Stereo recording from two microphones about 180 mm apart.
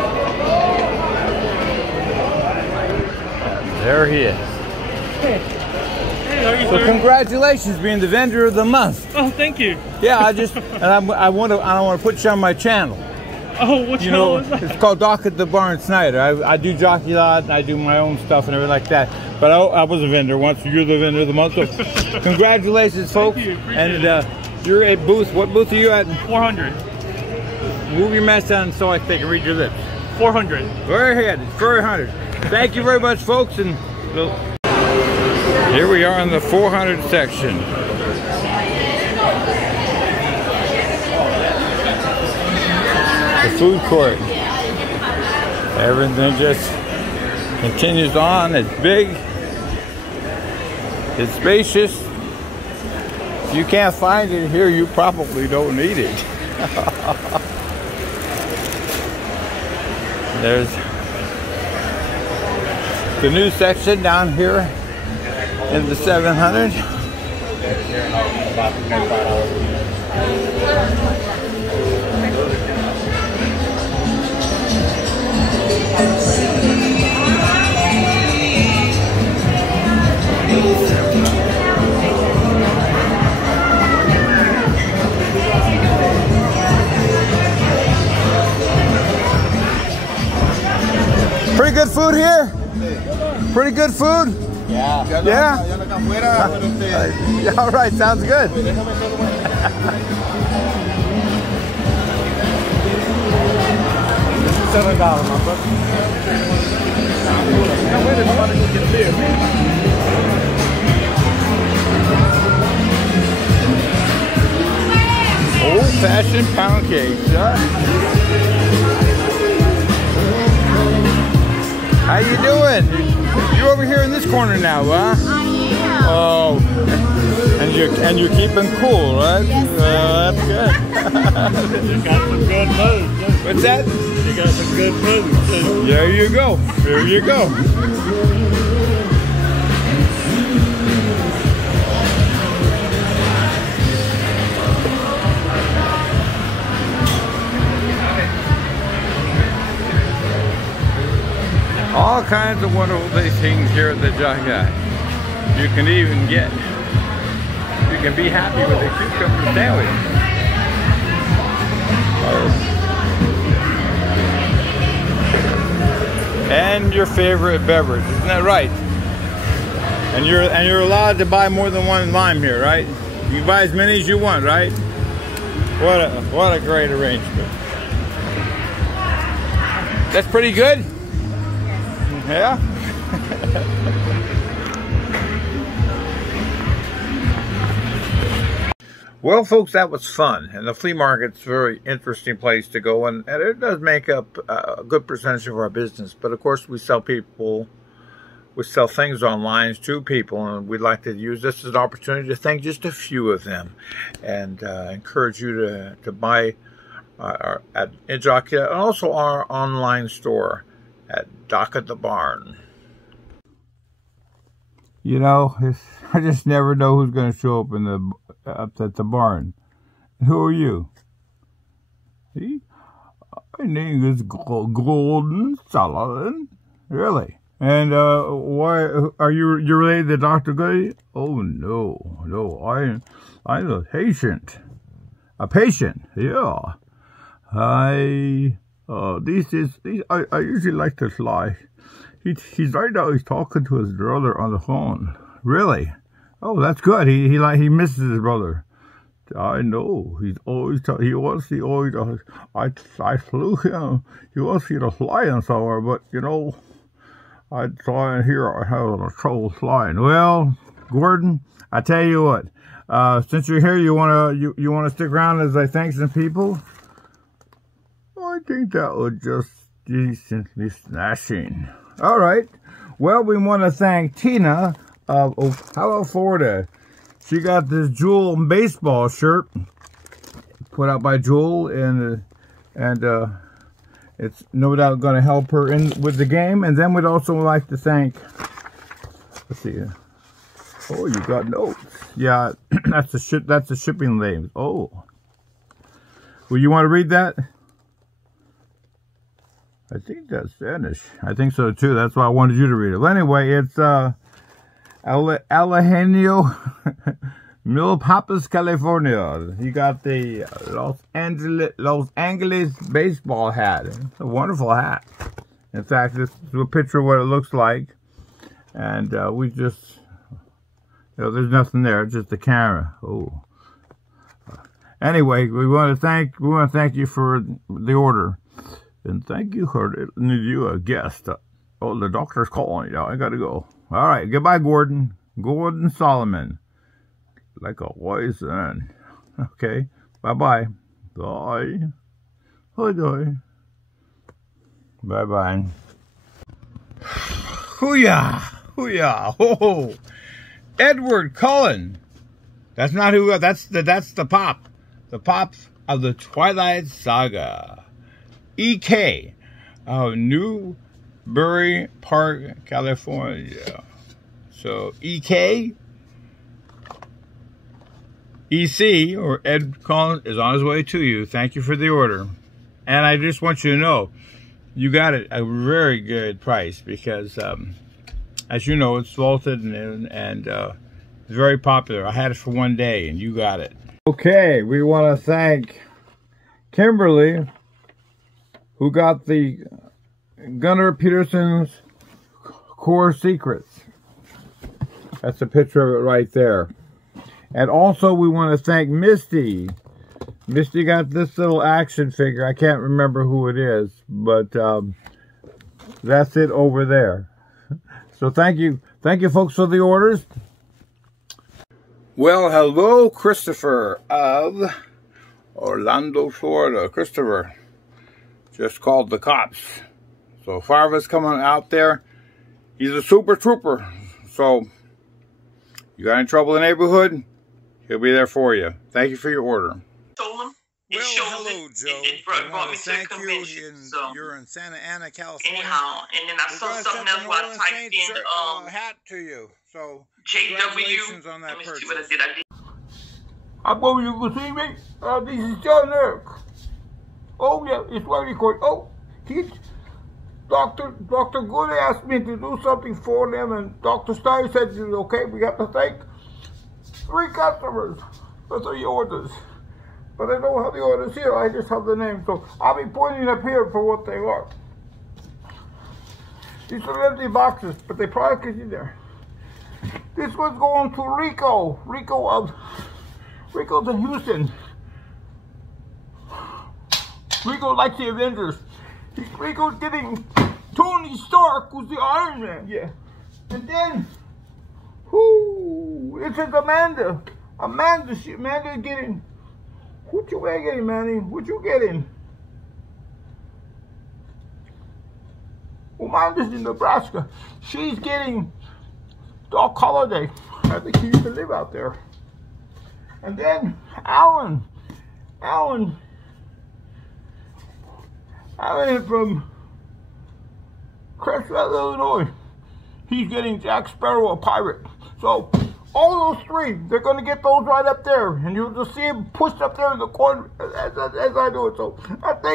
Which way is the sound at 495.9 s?
5° left (ahead or behind).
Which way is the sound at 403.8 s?
5° right (ahead or behind).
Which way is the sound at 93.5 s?
15° right (ahead or behind).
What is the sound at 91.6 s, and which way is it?
Music, 15° right (ahead or behind).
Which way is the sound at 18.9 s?
40° right (ahead or behind).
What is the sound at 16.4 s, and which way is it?
Speech, 30° right (ahead or behind).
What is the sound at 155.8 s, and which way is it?
Speech, 5° left (ahead or behind).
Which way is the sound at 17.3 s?
40° right (ahead or behind).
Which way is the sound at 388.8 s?
5° right (ahead or behind).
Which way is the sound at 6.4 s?
30° right (ahead or behind).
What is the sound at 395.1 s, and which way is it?
Speech, 10° right (ahead or behind).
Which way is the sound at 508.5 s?
10° left (ahead or behind).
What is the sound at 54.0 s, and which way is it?
Speech, 25° left (ahead or behind).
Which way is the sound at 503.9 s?
10° left (ahead or behind).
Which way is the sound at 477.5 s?
5° left (ahead or behind).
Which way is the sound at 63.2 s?
10° right (ahead or behind).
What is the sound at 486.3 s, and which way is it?
Speech, 15° left (ahead or behind).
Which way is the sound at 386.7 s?
10° right (ahead or behind).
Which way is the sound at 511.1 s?
Centre (ahead or behind).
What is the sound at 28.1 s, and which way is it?
Speech, 30° right (ahead or behind).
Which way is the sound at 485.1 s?
Centre (ahead or behind).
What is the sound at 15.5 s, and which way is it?
Speech, centre (ahead or behind).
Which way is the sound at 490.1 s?
5° left (ahead or behind).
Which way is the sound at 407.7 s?
5° left (ahead or behind).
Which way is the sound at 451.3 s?
Centre (ahead or behind).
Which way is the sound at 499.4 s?
5° left (ahead or behind).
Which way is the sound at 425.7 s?
5° left (ahead or behind).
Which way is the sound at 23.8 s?
30° right (ahead or behind).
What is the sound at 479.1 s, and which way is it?
Speech, 10° left (ahead or behind).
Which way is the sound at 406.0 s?
Centre (ahead or behind).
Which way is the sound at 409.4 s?
10° right (ahead or behind).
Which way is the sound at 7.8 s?
5° right (ahead or behind).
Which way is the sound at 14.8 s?
25° right (ahead or behind).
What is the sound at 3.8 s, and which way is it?
Speech, 20° right (ahead or behind).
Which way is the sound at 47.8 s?
25° right (ahead or behind).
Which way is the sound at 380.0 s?
10° right (ahead or behind).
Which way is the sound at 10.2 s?
30° right (ahead or behind).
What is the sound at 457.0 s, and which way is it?
A man's voice, 10° left (ahead or behind).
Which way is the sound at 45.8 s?
20° right (ahead or behind).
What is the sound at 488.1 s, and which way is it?
Speech, 5° right (ahead or behind).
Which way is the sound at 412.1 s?
Centre (ahead or behind).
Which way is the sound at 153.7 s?
Centre (ahead or behind).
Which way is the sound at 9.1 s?
Centre (ahead or behind).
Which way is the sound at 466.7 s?
20° left (ahead or behind).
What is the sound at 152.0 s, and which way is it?
Music, 15° right (ahead or behind).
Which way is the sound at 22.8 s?
30° right (ahead or behind).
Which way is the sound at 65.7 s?
10° right (ahead or behind).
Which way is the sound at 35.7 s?
Centre (ahead or behind).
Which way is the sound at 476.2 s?
15° left (ahead or behind).